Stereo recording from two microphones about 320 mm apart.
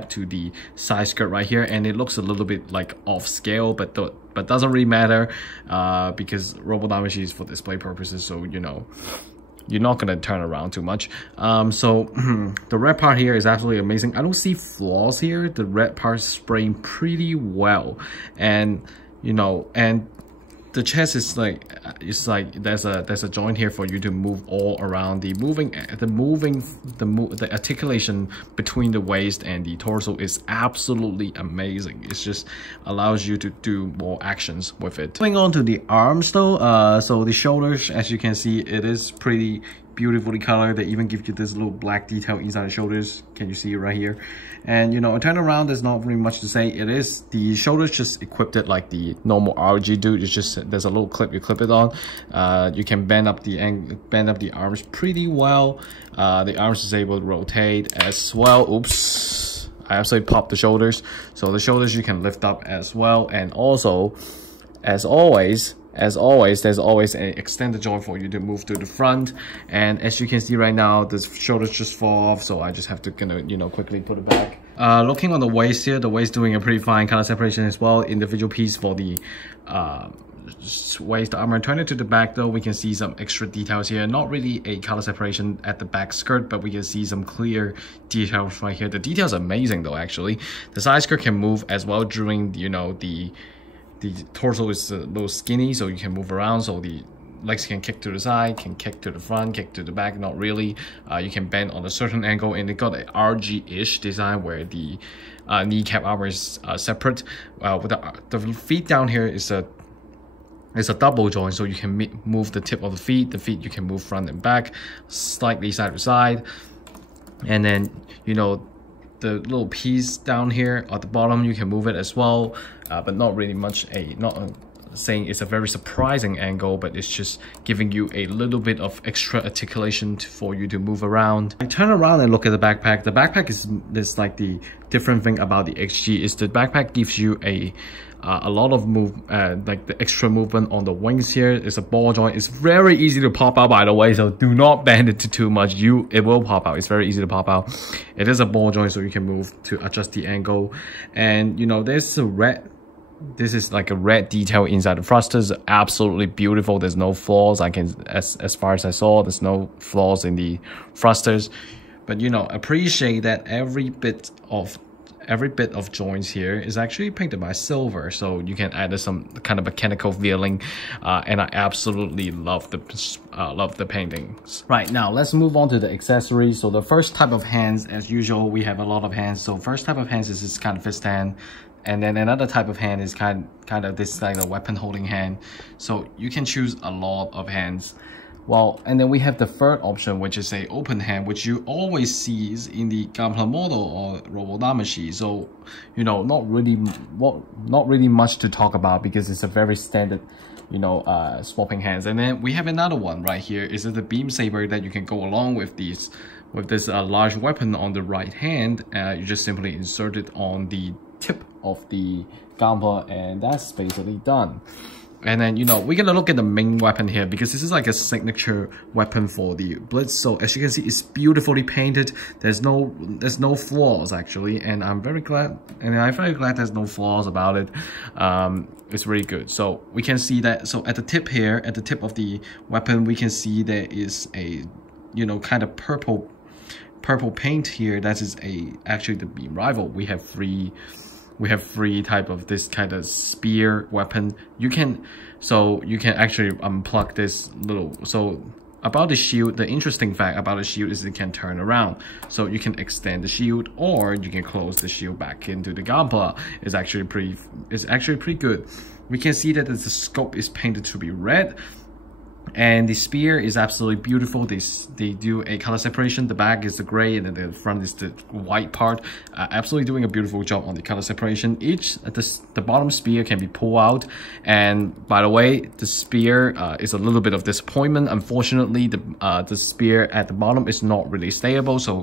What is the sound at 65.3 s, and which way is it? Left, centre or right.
Speech, centre.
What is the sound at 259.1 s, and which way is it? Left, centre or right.
Speech, centre.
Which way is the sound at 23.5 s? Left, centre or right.
Centre.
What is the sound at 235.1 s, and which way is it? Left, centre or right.
Speech, centre.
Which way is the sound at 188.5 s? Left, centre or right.
Centre.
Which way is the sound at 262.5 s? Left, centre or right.
Centre.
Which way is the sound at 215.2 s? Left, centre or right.
Centre.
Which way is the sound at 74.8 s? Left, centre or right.
Centre.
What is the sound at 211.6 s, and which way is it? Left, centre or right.
Speech, centre.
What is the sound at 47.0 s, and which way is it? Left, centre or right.
Speech, centre.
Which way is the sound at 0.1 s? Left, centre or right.
Centre.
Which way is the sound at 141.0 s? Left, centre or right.
Centre.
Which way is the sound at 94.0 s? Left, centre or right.
Centre.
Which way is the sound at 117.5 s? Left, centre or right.
Centre.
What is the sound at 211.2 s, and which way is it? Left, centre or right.
Speech, centre.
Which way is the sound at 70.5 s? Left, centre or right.
Centre.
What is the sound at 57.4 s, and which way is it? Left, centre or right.
Speech, centre.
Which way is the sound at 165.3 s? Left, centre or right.
Centre.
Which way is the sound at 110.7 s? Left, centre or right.
Centre.